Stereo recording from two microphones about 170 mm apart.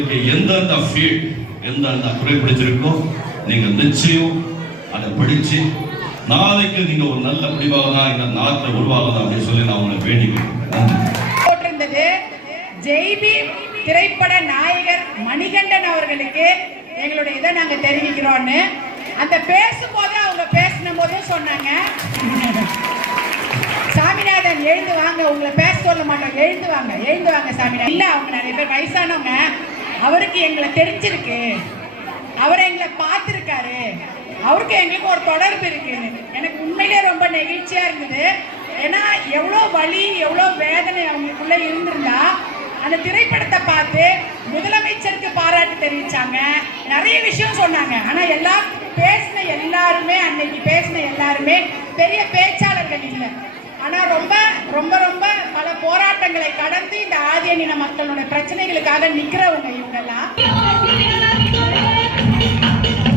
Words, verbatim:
எந்தெந்த ஃபீல்ட் எந்தெந்த துறை படிச்சிருக்கோ நீங்க நிச்சயம் அதை படிச்சு நாளைக்கு நீங்க ஒரு நல்ல முடிவாக இந்த நாட்டை உருவாகலாம் அப்படின்னு சொல்லி நான் உங்களை வேண்டிக்கிறேன். ஜெய்பீம் திரைப்பட நாயகர் மணிகண்டன் அவர்களுக்கு எங்களுடைய இதை நாங்க தெரிவிக்கிறோம்னு அந்த பேசும்போது அவங்க பேசின போதும் சொன்னாங்க, சாமிநாதன் எழுந்து வாங்க, உங்களை பேச சொல்ல மாட்டோம், எழுந்து வாங்க எழுந்து வாங்க சாமிநாதன். இல்ல அவங்க நிறைய பேர் வயசானவங்க, அவருக்கு எங்களை தெரிஞ்சிருக்கு, அவர் எங்களை பார்த்துருக்காரு, அவருக்கு எங்களுக்கு ஒரு தொடர்பு இருக்கு. எனக்கு உண்மையிலே ரொம்ப நெகிழ்ச்சியா இருந்தது. ஏன்னா எவ்வளோ வலி எவ்வளோ வேதனை அவங்களுக்குள்ள இருந்திருந்தா அந்த திரைப்படத்தை பார்த்து முதலமைச்சருக்கு பாராட்டு தெரிவிச்சாங்க, நிறைய விஷயம் சொன்னாங்க. ஆனா எல்லா பேசின எல்லாருமே அன்னைக்கு பேசின எல்லாருமே பெரிய பேச்சாளர்கள் இல்லை. ஆனா ரொம்ப ரொம்ப ரொம்ப பல போராட்டங்களை கடந்து இந்த ஆதியனின மக்களோட பிரச்சனைகளுக்காக நிக்கிறவங்க இவங்கெல்லாம்.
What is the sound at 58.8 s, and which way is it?
A woman's voice, 55° right (ahead or behind).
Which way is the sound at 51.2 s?
55° right (ahead or behind).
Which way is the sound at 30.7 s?
55° right (ahead or behind).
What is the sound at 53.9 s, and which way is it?
A woman's voice, 55° right (ahead or behind).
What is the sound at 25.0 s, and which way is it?
A woman's voice, 60° right (ahead or behind).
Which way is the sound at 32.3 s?
60° right (ahead or behind).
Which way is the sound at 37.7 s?
60° right (ahead or behind).